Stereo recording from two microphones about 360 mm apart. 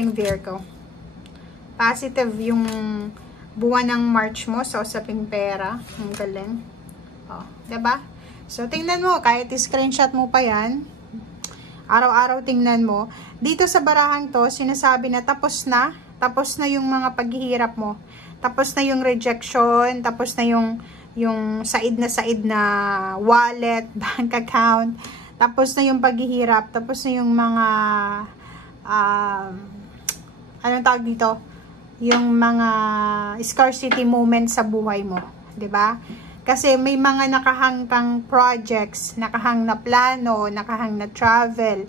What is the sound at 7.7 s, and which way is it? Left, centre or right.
A woman's voice, centre.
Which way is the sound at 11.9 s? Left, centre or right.
Centre.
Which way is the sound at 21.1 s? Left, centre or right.
Centre.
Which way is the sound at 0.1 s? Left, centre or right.
Centre.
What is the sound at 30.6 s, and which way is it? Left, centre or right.
Speech, centre.